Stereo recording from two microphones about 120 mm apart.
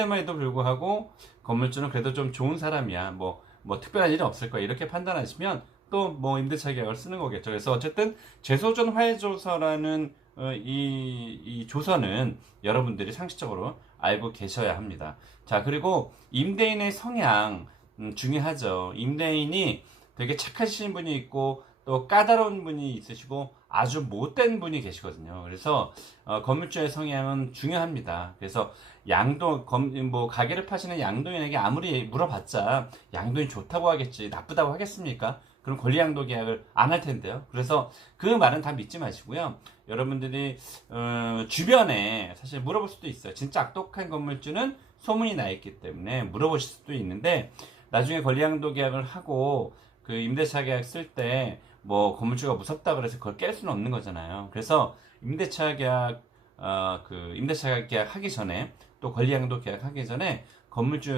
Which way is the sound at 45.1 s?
40° left (ahead or behind).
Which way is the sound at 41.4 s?
45° left (ahead or behind).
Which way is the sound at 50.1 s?
40° left (ahead or behind).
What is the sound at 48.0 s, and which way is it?
Speech, 40° left (ahead or behind).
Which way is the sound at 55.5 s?
45° left (ahead or behind).